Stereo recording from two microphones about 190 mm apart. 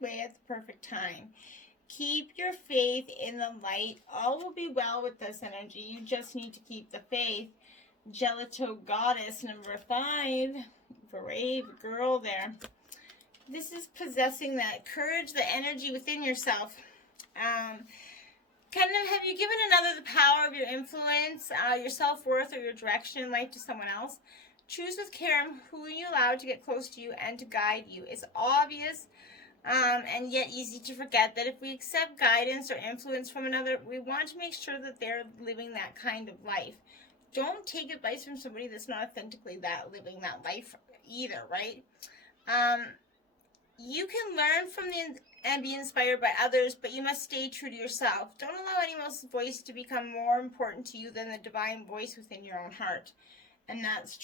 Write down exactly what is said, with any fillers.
way at the perfect time. Keep your faith in the light. All will be well with this energy. You just need to keep the faith. Gelato Goddess, number five. Brave girl there. This is possessing that courage, the energy within yourself. Um, kind of, have you given another the power of your influence, uh, your self-worth, or your direction in life to someone else? Choose with care who you allow to get close to you and to guide you. It's obvious um, and yet easy to forget that if we accept guidance or influence from another, we want to make sure that they're living that kind of life. Don't take advice from somebody that's not authentically that living that life either, right? Um, you can learn from the and be inspired by others, but you must stay true to yourself. Don't allow anyone else's voice to become more important to you than the divine voice within your own heart. And that's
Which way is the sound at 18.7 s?
50° left (ahead or behind).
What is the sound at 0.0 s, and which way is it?
A woman's voice, 45° left (ahead or behind).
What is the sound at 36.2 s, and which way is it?
A woman's voice, 50° left (ahead or behind).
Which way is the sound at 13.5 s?
45° left (ahead or behind).